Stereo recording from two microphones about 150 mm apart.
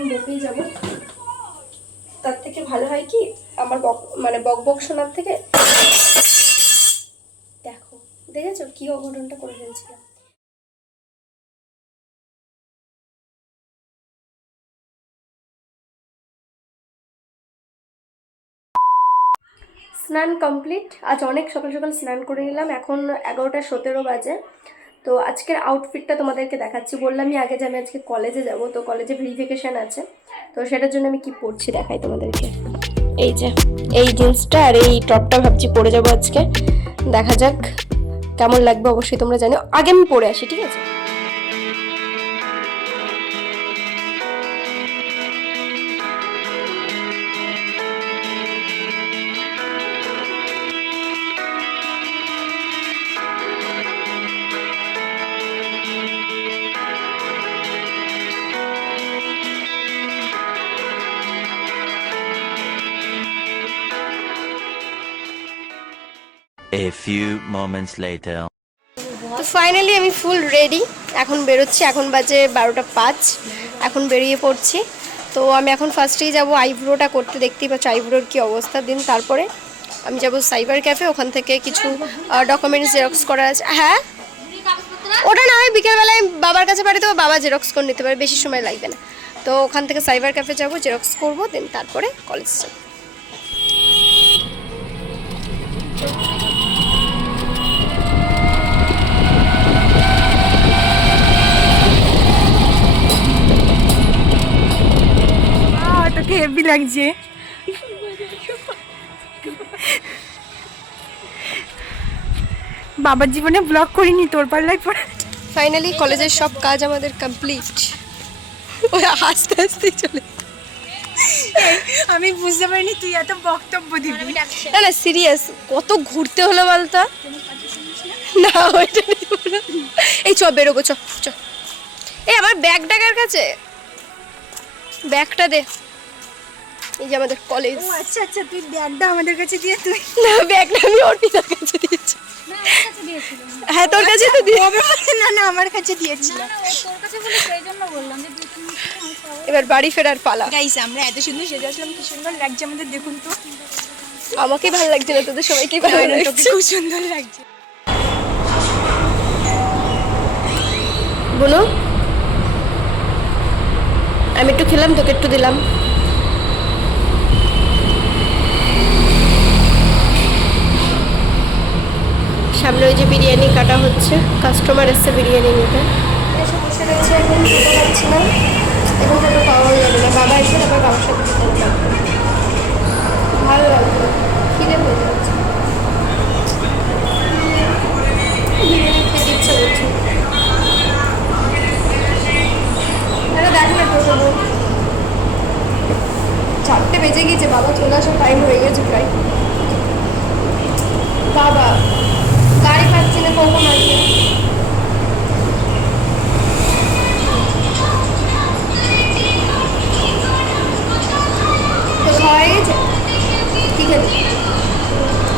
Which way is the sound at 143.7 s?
Centre (ahead or behind).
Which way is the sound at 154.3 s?
5° right (ahead or behind).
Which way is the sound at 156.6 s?
40° left (ahead or behind).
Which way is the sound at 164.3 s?
10° right (ahead or behind).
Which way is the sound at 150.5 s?
60° left (ahead or behind).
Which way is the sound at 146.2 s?
35° left (ahead or behind).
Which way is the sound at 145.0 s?
30° left (ahead or behind).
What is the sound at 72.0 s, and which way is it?
A woman's voice, 5° left (ahead or behind).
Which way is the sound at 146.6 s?
50° left (ahead or behind).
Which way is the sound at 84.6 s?
40° right (ahead or behind).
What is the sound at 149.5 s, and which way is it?
Speech, centre (ahead or behind).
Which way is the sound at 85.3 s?
5° right (ahead or behind).